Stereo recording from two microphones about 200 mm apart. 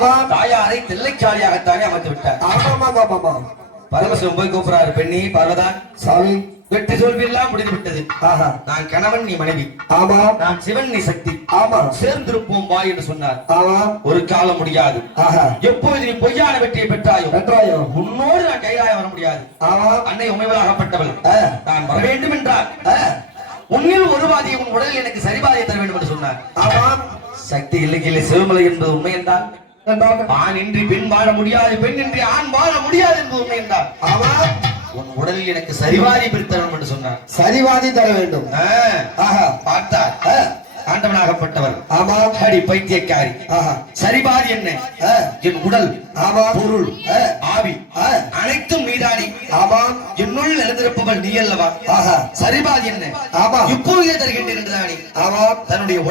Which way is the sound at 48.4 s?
50° right (ahead or behind).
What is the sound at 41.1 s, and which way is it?
A man's voice, 50° right (ahead or behind).